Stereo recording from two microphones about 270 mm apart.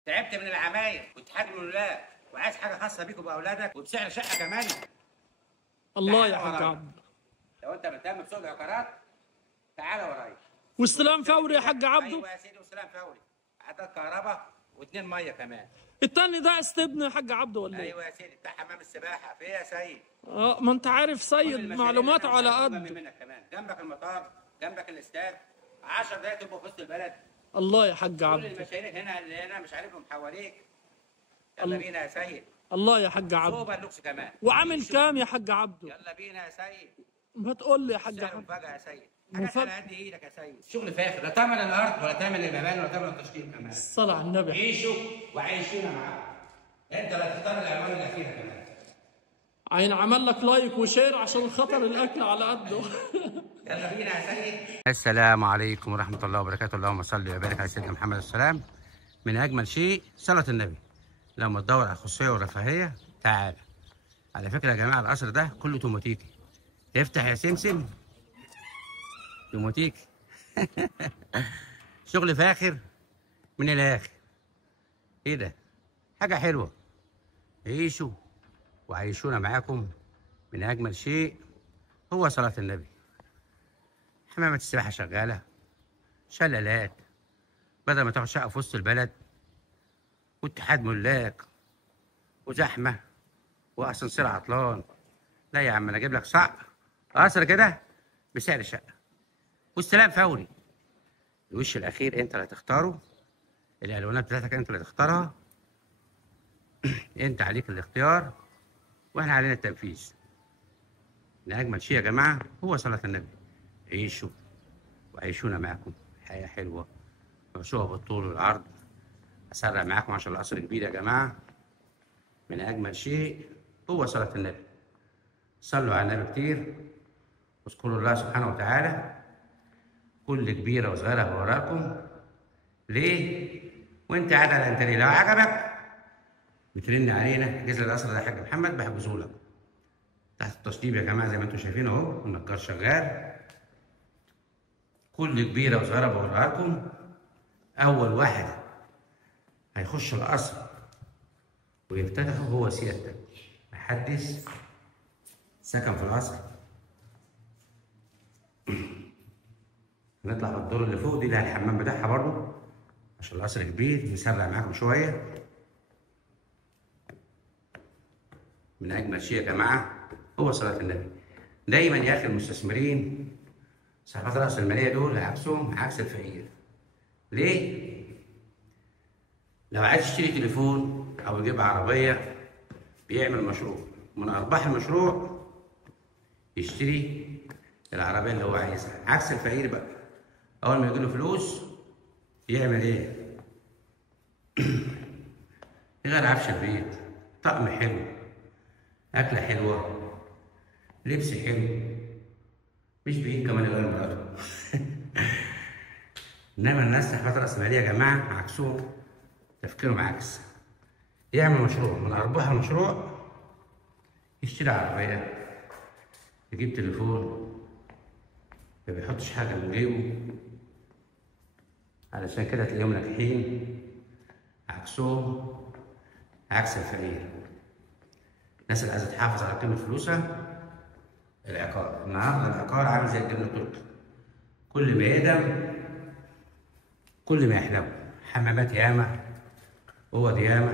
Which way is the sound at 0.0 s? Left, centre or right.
Centre.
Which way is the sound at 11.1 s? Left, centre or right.
Left.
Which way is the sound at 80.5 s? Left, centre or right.
Centre.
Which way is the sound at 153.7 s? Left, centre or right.
Centre.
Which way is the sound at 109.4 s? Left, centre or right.
Centre.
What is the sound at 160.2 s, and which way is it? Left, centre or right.
A man's voice, centre.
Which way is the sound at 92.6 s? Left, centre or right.
Centre.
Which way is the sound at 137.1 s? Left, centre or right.
Centre.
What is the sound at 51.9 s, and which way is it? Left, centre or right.
Speech, centre.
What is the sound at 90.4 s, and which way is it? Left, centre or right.
Speech, centre.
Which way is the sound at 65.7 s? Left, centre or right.
Centre.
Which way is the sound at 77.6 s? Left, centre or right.
Centre.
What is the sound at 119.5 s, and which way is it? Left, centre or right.
Speech, centre.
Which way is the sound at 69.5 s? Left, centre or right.
Centre.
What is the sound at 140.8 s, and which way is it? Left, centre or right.
A man's voice, centre.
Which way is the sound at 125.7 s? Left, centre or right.
Centre.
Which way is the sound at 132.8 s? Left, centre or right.
Centre.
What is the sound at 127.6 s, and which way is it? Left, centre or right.
Speech, centre.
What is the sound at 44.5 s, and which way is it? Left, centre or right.
A man's voice, centre.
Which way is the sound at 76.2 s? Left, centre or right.
Centre.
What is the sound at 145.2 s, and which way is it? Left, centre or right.
A man's voice, centre.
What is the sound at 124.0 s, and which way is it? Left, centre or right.
Speech, centre.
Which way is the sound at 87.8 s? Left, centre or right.
Centre.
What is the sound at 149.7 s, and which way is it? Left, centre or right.
A man's voice, centre.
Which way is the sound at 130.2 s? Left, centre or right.
Centre.